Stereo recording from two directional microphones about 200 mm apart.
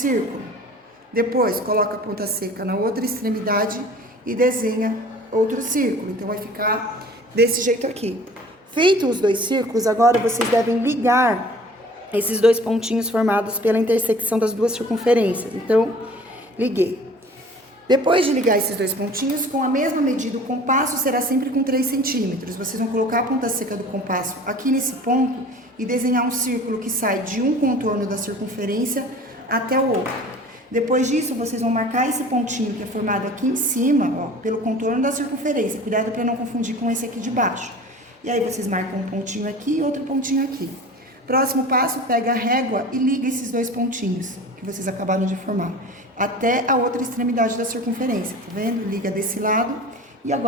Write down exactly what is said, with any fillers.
círculo. Depois, coloca a ponta seca na outra extremidade e desenha outro círculo. Então, vai ficar desse jeito aqui. Feito os dois círculos, agora vocês devem ligar esses dois pontinhos formados pela intersecção das duas circunferências. Então, liguei. Depois de ligar esses dois pontinhos, com a mesma medida, o compasso será sempre com três centímetros. Vocês vão colocar a ponta seca do compasso aqui nesse ponto e desenhar um círculo que sai de um contorno da circunferência até o outro. Depois disso, vocês vão marcar esse pontinho que é formado aqui em cima, ó, pelo contorno da circunferência. Cuidado para não confundir com esse aqui de baixo. E aí, vocês marcam um pontinho aqui e outro pontinho aqui. Próximo passo, pega a régua e liga esses dois pontinhos que vocês acabaram de formar até a outra extremidade da circunferência, tá vendo? Liga desse lado e agora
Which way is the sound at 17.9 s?
20° right (ahead or behind).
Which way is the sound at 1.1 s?
45° right (ahead or behind).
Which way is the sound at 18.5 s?
45° right (ahead or behind).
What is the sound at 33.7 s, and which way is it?
A woman's voice, 40° right (ahead or behind).